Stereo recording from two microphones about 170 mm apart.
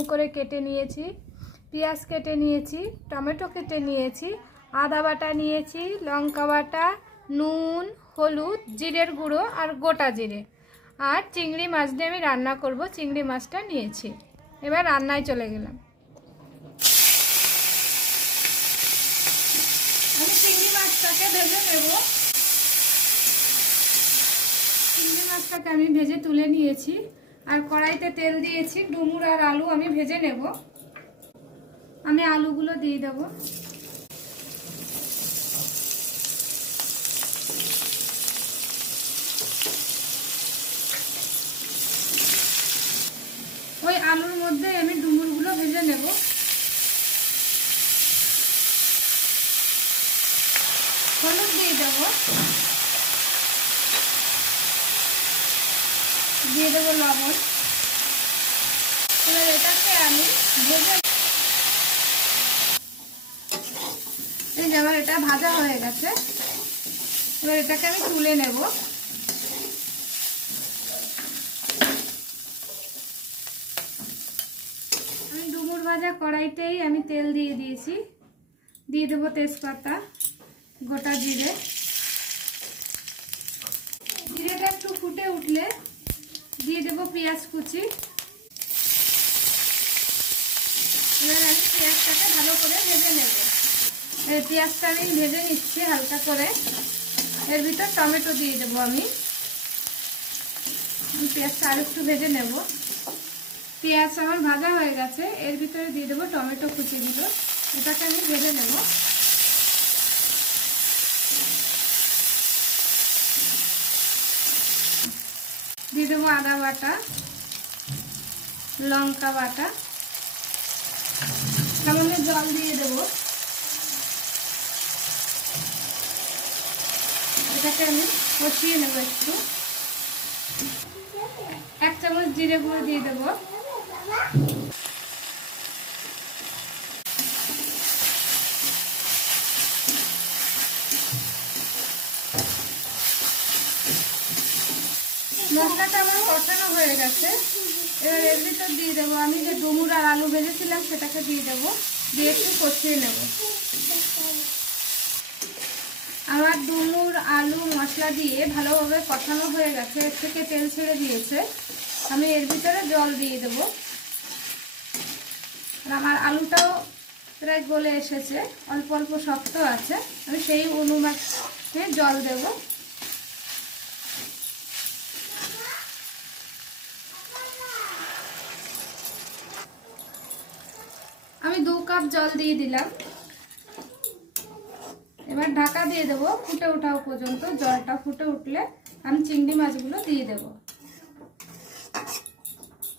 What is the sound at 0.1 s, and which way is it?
A woman's voice, 20° left (ahead or behind).